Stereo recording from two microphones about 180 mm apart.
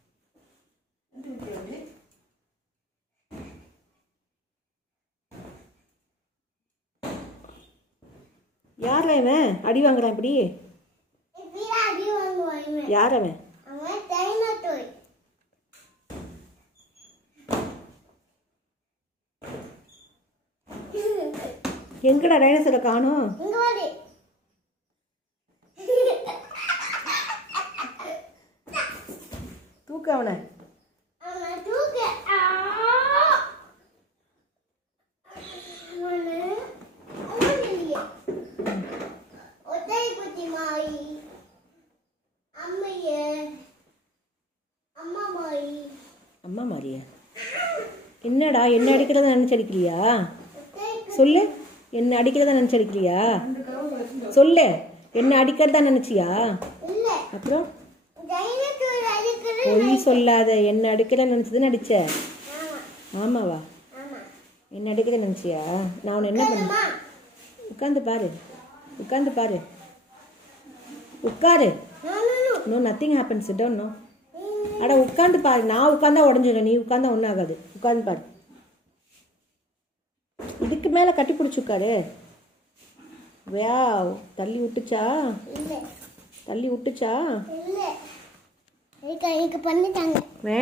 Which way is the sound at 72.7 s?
35° left (ahead or behind).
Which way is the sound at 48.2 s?
35° left (ahead or behind).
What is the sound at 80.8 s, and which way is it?
Speech, 25° left (ahead or behind).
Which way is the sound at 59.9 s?
35° left (ahead or behind).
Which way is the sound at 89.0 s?
25° left (ahead or behind).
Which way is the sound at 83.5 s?
25° left (ahead or behind).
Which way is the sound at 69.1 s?
35° left (ahead or behind).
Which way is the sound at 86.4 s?
30° left (ahead or behind).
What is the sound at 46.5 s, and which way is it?
Speech, 35° left (ahead or behind).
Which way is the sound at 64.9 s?
30° left (ahead or behind).